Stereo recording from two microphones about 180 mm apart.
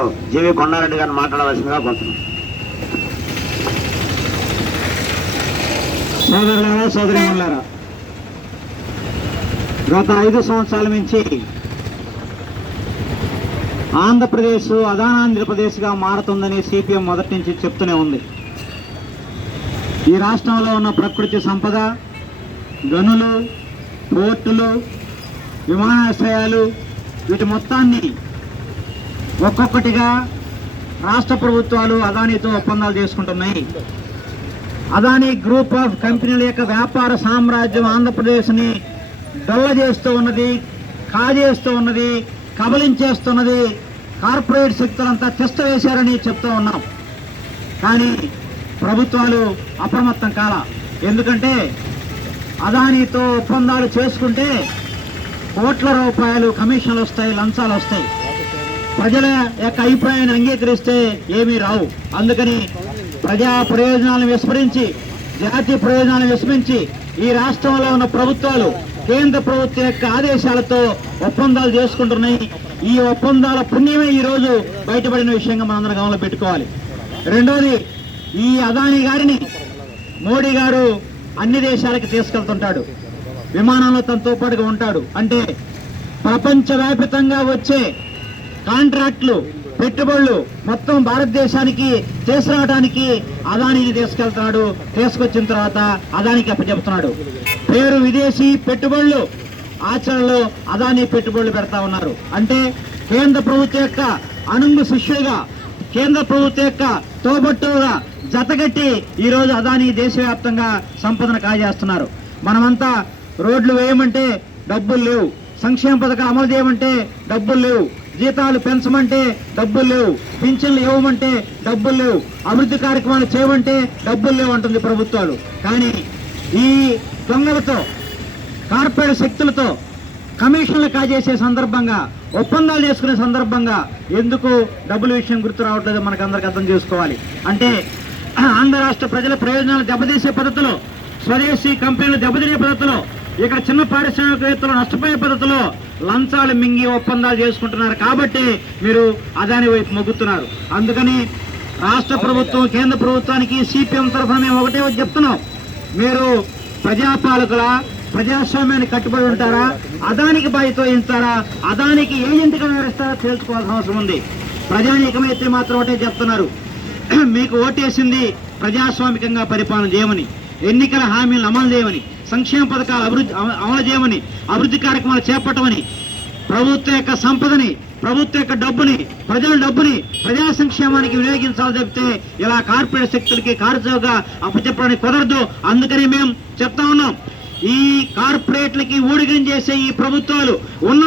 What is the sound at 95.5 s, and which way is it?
A man's voice, 20° left (ahead or behind).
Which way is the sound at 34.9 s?
10° left (ahead or behind).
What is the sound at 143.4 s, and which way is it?
A man's voice, 25° left (ahead or behind).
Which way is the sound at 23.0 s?
15° left (ahead or behind).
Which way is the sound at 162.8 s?
10° left (ahead or behind).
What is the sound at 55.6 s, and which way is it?
A man's voice, 20° left (ahead or behind).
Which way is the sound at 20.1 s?
15° left (ahead or behind).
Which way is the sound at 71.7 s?
25° left (ahead or behind).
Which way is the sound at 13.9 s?
20° left (ahead or behind).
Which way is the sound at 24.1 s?
15° left (ahead or behind).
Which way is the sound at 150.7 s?
10° left (ahead or behind).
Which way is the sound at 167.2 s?
20° left (ahead or behind).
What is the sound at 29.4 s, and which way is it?
A man's voice, 15° left (ahead or behind).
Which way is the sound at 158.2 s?
15° left (ahead or behind).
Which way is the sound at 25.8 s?
15° left (ahead or behind).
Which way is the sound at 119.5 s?
20° left (ahead or behind).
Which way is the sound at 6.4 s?
30° left (ahead or behind).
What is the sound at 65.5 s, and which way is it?
A man's voice, 20° left (ahead or behind).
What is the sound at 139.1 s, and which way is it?
A man's voice, 25° left (ahead or behind).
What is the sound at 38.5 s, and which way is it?
A man's voice, 15° left (ahead or behind).